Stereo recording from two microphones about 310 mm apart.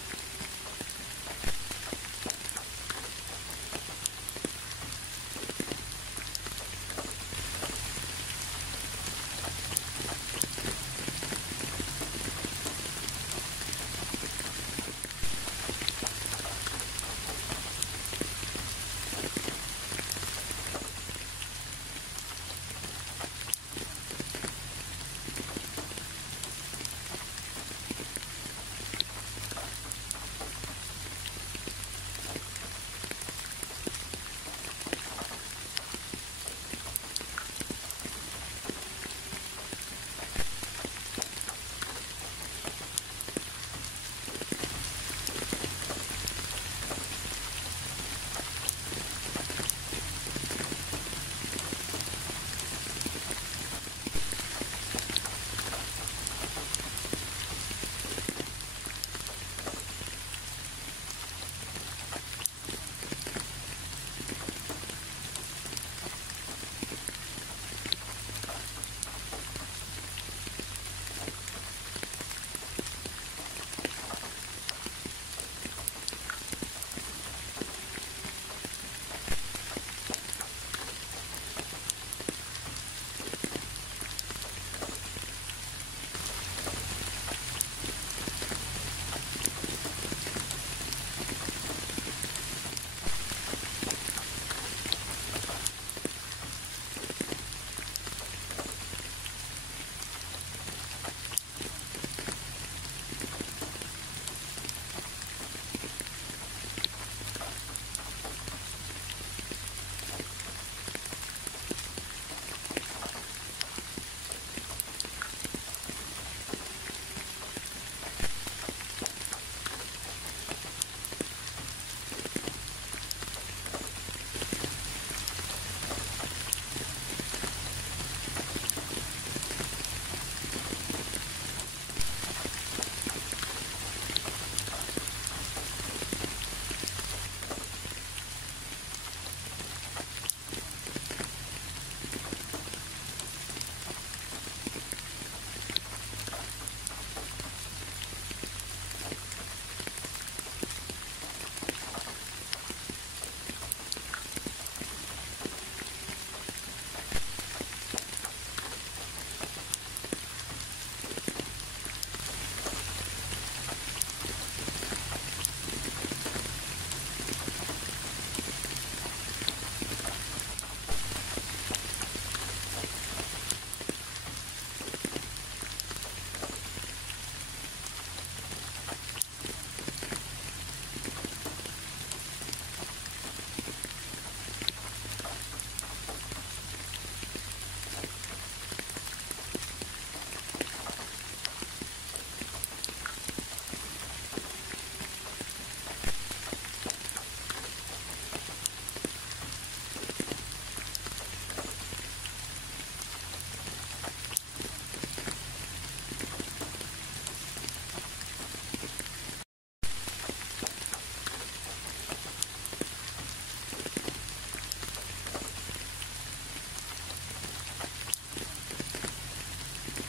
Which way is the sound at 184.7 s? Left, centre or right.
Left.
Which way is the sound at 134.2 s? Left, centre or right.
Left.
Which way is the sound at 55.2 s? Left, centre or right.
Left.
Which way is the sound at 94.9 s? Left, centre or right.
Left.